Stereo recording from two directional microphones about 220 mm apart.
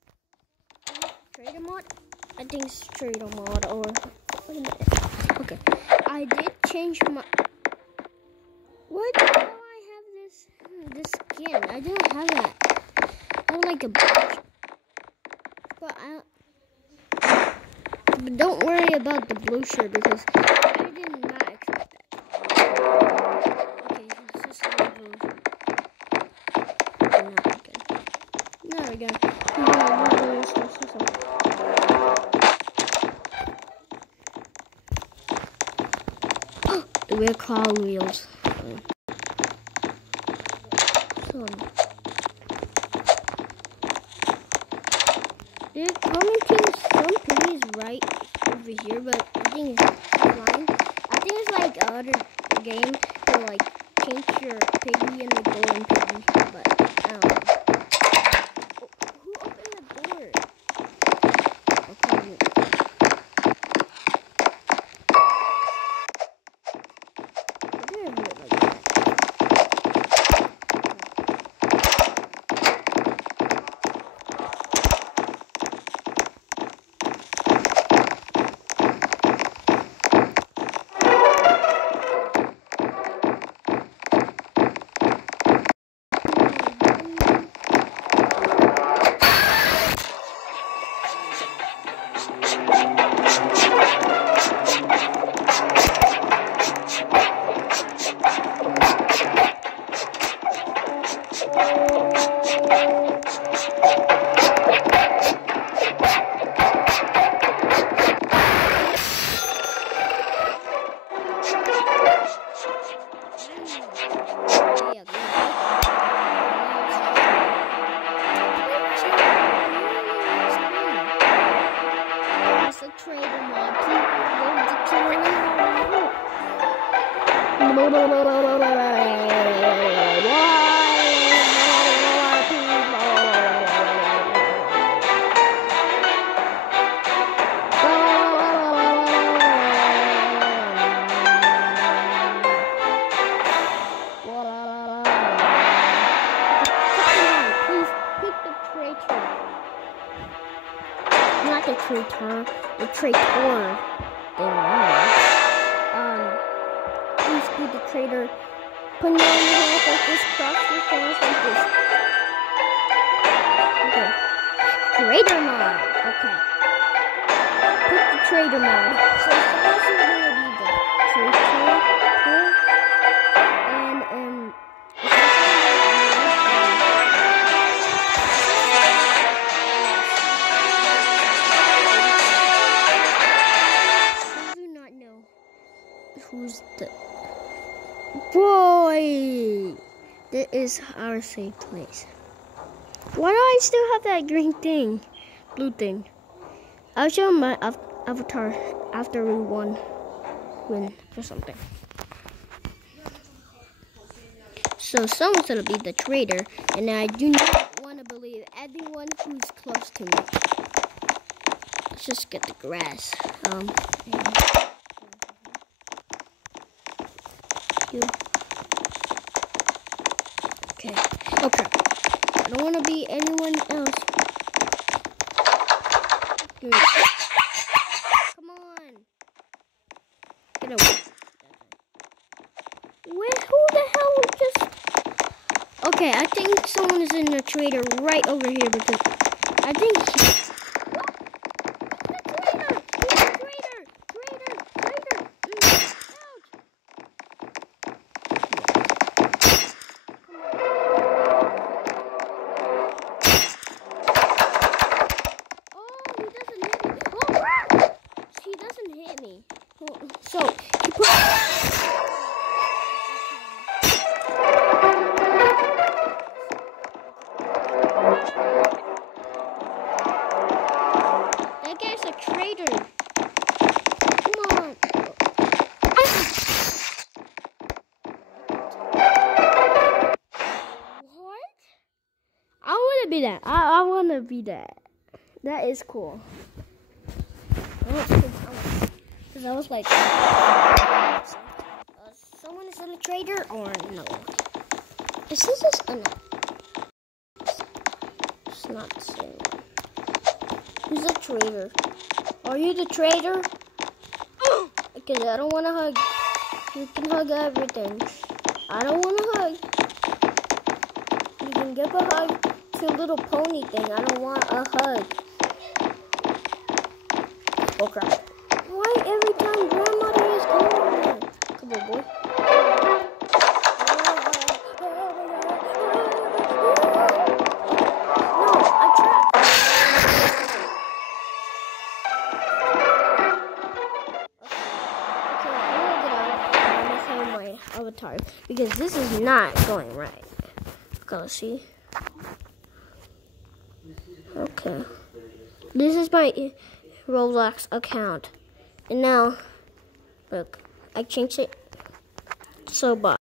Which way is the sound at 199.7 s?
50° left (ahead or behind).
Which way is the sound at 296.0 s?
45° left (ahead or behind).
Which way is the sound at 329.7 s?
45° left (ahead or behind).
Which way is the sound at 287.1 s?
50° left (ahead or behind).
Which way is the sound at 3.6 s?
45° left (ahead or behind).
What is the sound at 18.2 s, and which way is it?
A child's voice, centre (ahead or behind).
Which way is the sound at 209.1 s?
50° left (ahead or behind).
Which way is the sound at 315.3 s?
45° left (ahead or behind).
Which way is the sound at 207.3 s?
45° left (ahead or behind).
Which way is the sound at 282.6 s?
10° left (ahead or behind).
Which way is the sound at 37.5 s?
5° left (ahead or behind).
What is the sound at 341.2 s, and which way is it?
A woman's voice, 15° left (ahead or behind).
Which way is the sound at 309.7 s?
45° left (ahead or behind).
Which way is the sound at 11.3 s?
Centre (ahead or behind).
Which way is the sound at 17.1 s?
45° left (ahead or behind).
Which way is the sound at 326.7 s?
45° left (ahead or behind).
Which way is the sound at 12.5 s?
45° left (ahead or behind).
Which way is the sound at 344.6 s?
20° left (ahead or behind).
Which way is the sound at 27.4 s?
45° left (ahead or behind).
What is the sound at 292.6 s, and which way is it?
A child's voice, 5° left (ahead or behind).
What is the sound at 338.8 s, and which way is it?
Speech, centre (ahead or behind).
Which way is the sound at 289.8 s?
50° left (ahead or behind).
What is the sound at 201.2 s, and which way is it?
Speech, centre (ahead or behind).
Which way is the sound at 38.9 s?
50° left (ahead or behind).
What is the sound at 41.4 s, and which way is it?
Crumpling, 50° left (ahead or behind).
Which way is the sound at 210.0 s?
50° left (ahead or behind).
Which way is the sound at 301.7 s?
45° left (ahead or behind).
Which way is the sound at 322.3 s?
45° left (ahead or behind).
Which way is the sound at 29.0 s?
50° left (ahead or behind).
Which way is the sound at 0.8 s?
45° left (ahead or behind).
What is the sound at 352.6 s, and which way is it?
Speech, 25° left (ahead or behind).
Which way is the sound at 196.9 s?
Centre (ahead or behind).